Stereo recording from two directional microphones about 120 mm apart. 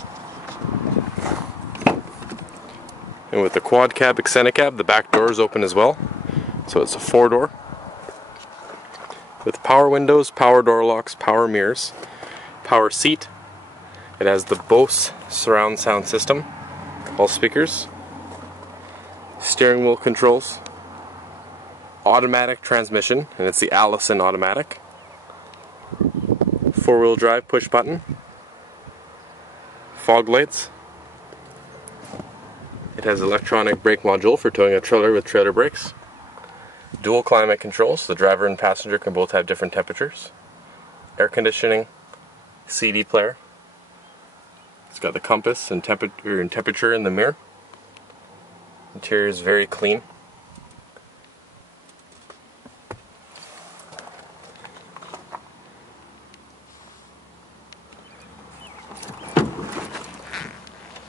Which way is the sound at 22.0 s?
25° right (ahead or behind).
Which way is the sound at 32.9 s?
15° right (ahead or behind).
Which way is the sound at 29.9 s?
20° right (ahead or behind).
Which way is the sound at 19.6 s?
25° right (ahead or behind).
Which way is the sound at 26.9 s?
20° right (ahead or behind).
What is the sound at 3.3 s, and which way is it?
Speech, 5° right (ahead or behind).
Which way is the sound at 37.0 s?
20° right (ahead or behind).